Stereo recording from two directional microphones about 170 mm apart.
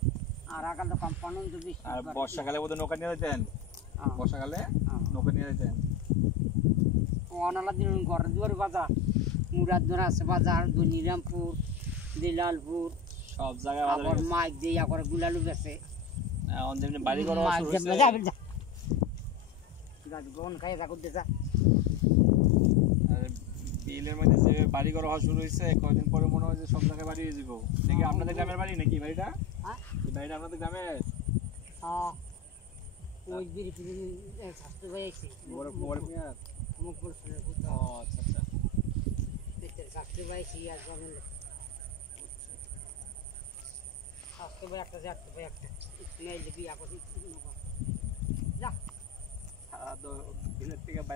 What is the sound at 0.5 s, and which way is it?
Speech, 5° left (ahead or behind).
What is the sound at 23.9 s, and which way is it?
Speech, 20° right (ahead or behind).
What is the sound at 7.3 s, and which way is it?
Speech, 5° right (ahead or behind).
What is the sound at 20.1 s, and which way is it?
Speech, 25° left (ahead or behind).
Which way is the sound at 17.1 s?
10° right (ahead or behind).